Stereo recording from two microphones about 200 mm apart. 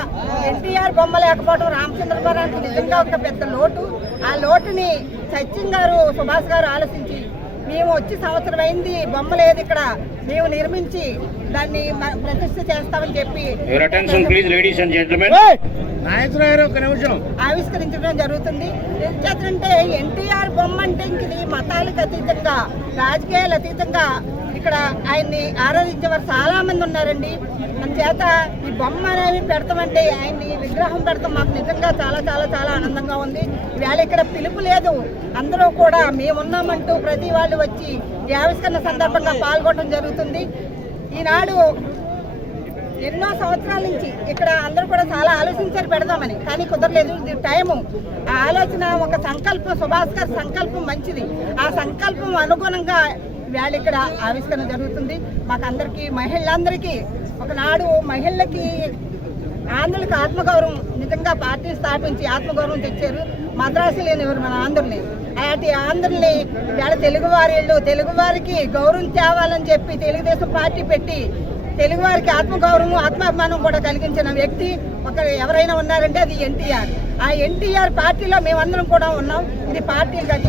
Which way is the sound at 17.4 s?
5° right (ahead or behind).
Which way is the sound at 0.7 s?
5° right (ahead or behind).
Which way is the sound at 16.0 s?
55° left (ahead or behind).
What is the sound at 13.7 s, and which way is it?
Speech, 40° right (ahead or behind).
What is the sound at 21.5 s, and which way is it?
Speech, 10° right (ahead or behind).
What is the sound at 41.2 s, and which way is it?
Speech, 5° right (ahead or behind).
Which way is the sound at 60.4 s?
5° right (ahead or behind).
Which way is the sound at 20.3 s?
10° right (ahead or behind).